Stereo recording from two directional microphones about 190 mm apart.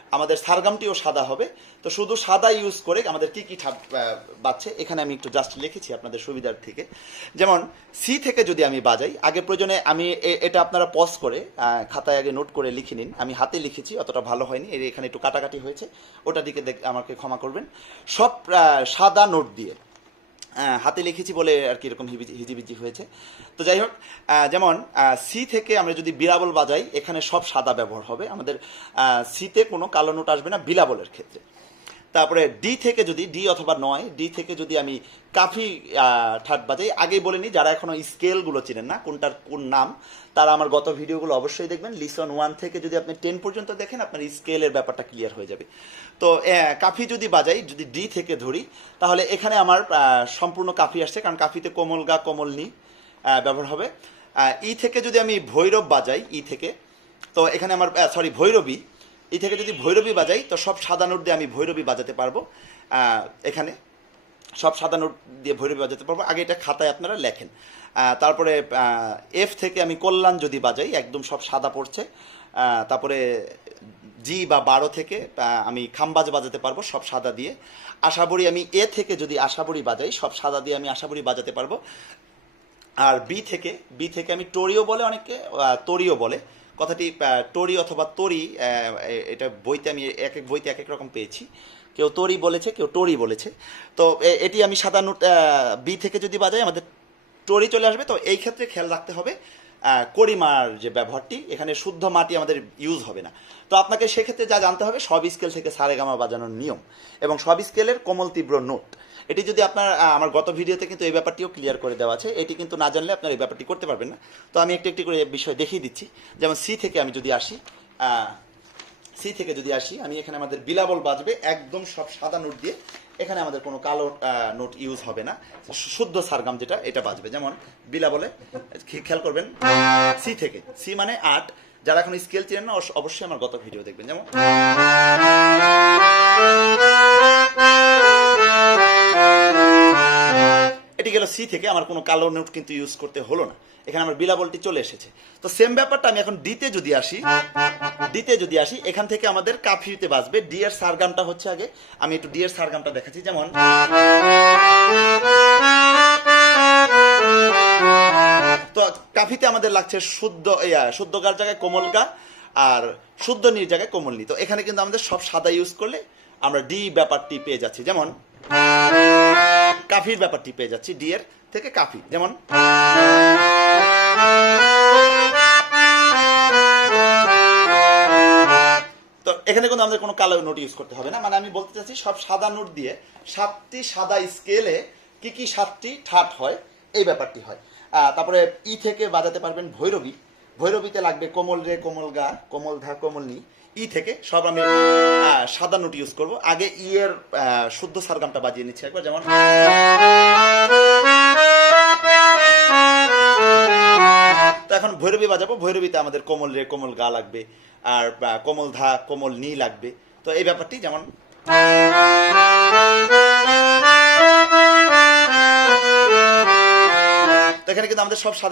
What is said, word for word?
আমাদের সারগামটিও সাদা হবে। তো শুধু সাদা ইউজ করে আমাদের কি কি বাজছে এখানে আমি একটু জাস্ট লিখেছি আপনাদের সুবিধার থেকে। যেমন সি থেকে যদি আমি বাজাই, আগে প্রয়োজনে আমি এটা আপনারা পজ করে খাতায় আগে নোট করে লিখে নিন। আমি হাতে লিখেছি, অতটা ভালো হয়নি, এর এখানে একটু কাটাকাটি হয়েছে, ওটা দিকে আমাকে ক্ষমা করবেন। সব সাদা নোট দিয়ে হাতে লিখেছি বলে আর কি এরকম হিজিবিজি হয়েছে। তো যাই হোক, যেমন সি থেকে আমরা যদি বিলাবল বাজাই, এখানে সব সাদা ব্যবহার হবে, আমাদের সিতে কোনো কালো নোট আসবে না বিলাবলের ক্ষেত্রে। তারপরে ডি থেকে যদি ডি অথবা নয়, ডি থেকে যদি আমি কাফি ঠাট বাজাই, আগেই বলে নিই যারা এখনো স্কেলগুলো চিনেন না কোনটার কোন নাম, তারা আমার গত ভিডিওগুলো অবশ্যই দেখবেন। লিসন ওয়ান থেকে যদি আপনি টেন পর্যন্ত দেখেন, আপনার স্কেলের ব্যাপারটা ক্লিয়ার হয়ে যাবে। তো কাফি যদি বাজাই, যদি ডি থেকে ধরি, তাহলে এখানে আমার সম্পূর্ণ কাফি আসছে, কারণ কাফিতে কোমল গা কোমল নি ব্যবহার হবে। ই থেকে যদি আমি ভৈরব বাজাই, ই থেকে, তো এখানে আমার সরি ভৈরবী, ই থেকে যদি ভৈরবী বাজাই, তো সব সাদা নোট দিয়ে আমি ভৈরবী বাজাতে পারবো। এখানে সব সাদা নোট দিয়ে ভৈরবী বাজাতে পারবো, আগে এটা খাতায় আপনারা লেখেন। তারপরে এফ থেকে আমি কল্যাণ যদি বাজাই, একদম সব সাদা পড়ছে। তারপরে জি বা বারো থেকে আমি খামবাজ বাজাতে পারবো সব সাদা দিয়ে। আশাবরী আমি এ থেকে যদি আশাবরী বাজাই, সব সাদা দিয়ে আমি আশাবরী বাজাতে পারবো। আর বি থেকে বি থেকে আমি টরিও বলে, অনেকে তরিও বলে, কথাটি টরি অথবা তরি, এটা বইতে আমি এক এক বইতে এক এক রকম পেয়েছি, কেউ তরি বলেছে, কেউ টরি বলেছে। তো এটি আমি সাদা নোট বি থেকে যদি বাজাই, আমাদের টরি চলে আসবে। তো এই ক্ষেত্রে খেয়াল রাখতে হবে করিমার যে ব্যবহারটি, এখানে শুদ্ধ মাটি আমাদের ইউজ হবে না। তো আপনাকে সেক্ষেত্রে যা জানতে হবে, সব স্কেল থেকে সারেগামা বাজানোর নিয়ম এবং সব স্কেলের কোমল তীব্র নোট। এটি যদি আপনার আমার গত ভিডিওতে কিন্তু এই ব্যাপারটিও ক্লিয়ার করে দেওয়া আছে, এটি কিন্তু না জানলে আপনার এই ব্যাপারটি করতে পারবেন না। তো আমি একটি একটি করে বিষয় দেখিয়ে দিচ্ছি। যেমন সি থেকে আমি যদি আসি, সি থেকে যদি আসি আমি এখানে আমাদের বিলাবল বাজবে একদম সব সাদা নোট দিয়ে, এখানে আমাদের কোনো কালো নোট ইউজ হবে না, শুদ্ধ সারগাম যেটা এটা বাজবে। যেমন বিলাবলে খেয়াল করবেন সি থেকে, সি মানে আট, যারা এখন স্কেল চেনেন না অবশ্যই আমার গত ভিডিও দেখবেন। যেমন এটি গেল সি থেকে, আমার কোনো কালো নোট কিন্তু ইউজ করতে হলো না, এখানে আমার বিলাবলটি চলে এসেছে। তো সেম ব্যাপারটা আমি এখন ডিতে যদি আসি, ডিতে যদি আসি এখান থেকে আমাদের কাফিতে বাজবে। ডি এর সারগামটা হচ্ছে, আগে আমি একটু ডি এর সারগামটা দেখাচ্ছি। যেমন তো কাফিতে আমাদের লাগছে শুদ্ধ শুদ্ধ গার জায়গায় কোমল গা, আর শুদ্ধ নির জায়গায় কোমল নি। তো এখানে কিন্তু আমাদের সব সাদা ইউজ করলে আমরা ডি ব্যাপারটি পেয়ে যাচ্ছি। যেমন কাফির ব্যাপারটি পেয়ে যাচ্ছি ডি এর থেকে কাফি। যেমন তো এখানে কিন্তু আমাদের কোনো কালো নোট ইউজ করতে হবে না, মানে আমি বলতে চাচ্ছি সব সাদা নোট দিয়ে সাতটি সাদা স্কেলে কি কি সাতটি ঠাট হয় এই ব্যাপারটি হয়। তারপরে ই থেকে বাজাতে পারবেন ভৈরবী, ভৈরবীতে লাগবে কোমল রে কোমল গা কোমল ধা কোমল নি। ই থেকে সব আমি সাদা নোট ইউজ করব। আগে ই এর শুদ্ধ সারগামটা বাজিয়ে নিচ্ছি একবার। যেমন তো এখন ভৈরবী বাজাবো, ভৈরবীতে আমাদের কোমল রে কোমল গা লাগবে, আর কোমল ধা কোমল নি লাগবে। তো এই ব্যাপারটি যেমন এখানে কিন্তু আমাদের সব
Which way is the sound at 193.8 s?
45° right (ahead or behind).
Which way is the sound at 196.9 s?
40° right (ahead or behind).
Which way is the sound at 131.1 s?
45° right (ahead or behind).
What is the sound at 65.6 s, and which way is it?
Speech, 35° right (ahead or behind).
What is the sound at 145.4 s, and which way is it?
A man's voice, 50° right (ahead or behind).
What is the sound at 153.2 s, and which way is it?
Speech, 60° right (ahead or behind).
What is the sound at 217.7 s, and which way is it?
Speech, 50° right (ahead or behind).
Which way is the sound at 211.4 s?
10° right (ahead or behind).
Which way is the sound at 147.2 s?
15° right (ahead or behind).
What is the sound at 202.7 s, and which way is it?
Accordion, centre (ahead or behind).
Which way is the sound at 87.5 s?
40° right (ahead or behind).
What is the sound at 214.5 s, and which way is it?
Accordion, 10° right (ahead or behind).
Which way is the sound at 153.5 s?
15° right (ahead or behind).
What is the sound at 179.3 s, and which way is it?
A man's voice, 40° right (ahead or behind).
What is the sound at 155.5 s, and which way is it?
Accordion, centre (ahead or behind).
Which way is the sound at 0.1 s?
35° right (ahead or behind).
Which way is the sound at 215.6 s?
Centre (ahead or behind).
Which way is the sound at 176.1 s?
15° right (ahead or behind).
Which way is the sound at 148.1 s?
40° right (ahead or behind).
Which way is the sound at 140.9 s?
45° right (ahead or behind).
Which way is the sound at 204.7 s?
45° right (ahead or behind).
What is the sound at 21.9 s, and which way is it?
Speech, 30° right (ahead or behind).